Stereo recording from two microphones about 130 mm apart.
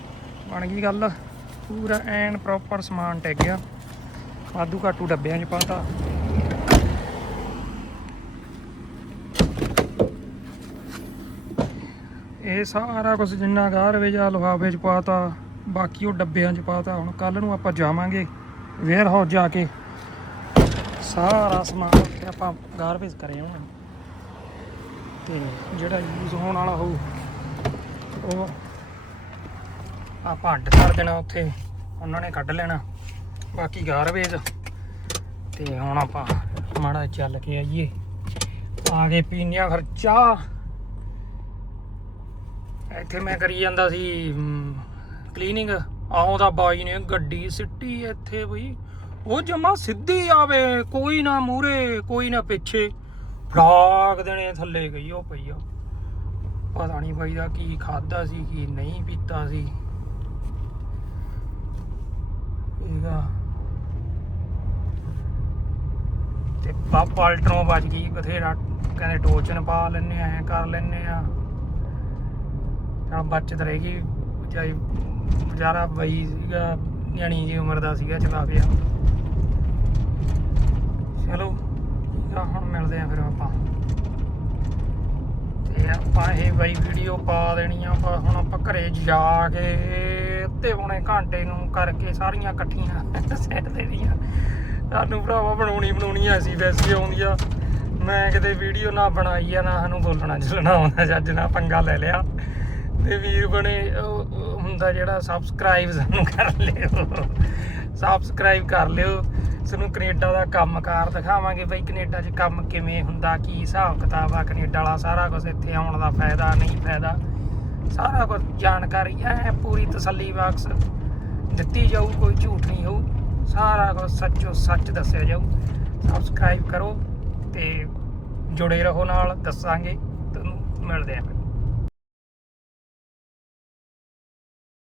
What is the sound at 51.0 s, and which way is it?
Speech, 10° right (ahead or behind).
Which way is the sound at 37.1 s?
65° right (ahead or behind).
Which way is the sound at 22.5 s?
35° right (ahead or behind).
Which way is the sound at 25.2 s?
60° right (ahead or behind).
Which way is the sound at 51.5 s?
25° right (ahead or behind).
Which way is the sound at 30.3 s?
50° right (ahead or behind).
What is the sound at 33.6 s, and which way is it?
Speech, centre (ahead or behind).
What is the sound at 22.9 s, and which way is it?
Speech, 50° right (ahead or behind).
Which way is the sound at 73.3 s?
40° right (ahead or behind).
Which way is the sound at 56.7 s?
35° right (ahead or behind).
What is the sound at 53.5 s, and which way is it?
A man's voice, 55° right (ahead or behind).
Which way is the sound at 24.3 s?
Centre (ahead or behind).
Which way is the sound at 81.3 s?
25° right (ahead or behind).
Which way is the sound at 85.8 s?
30° right (ahead or behind).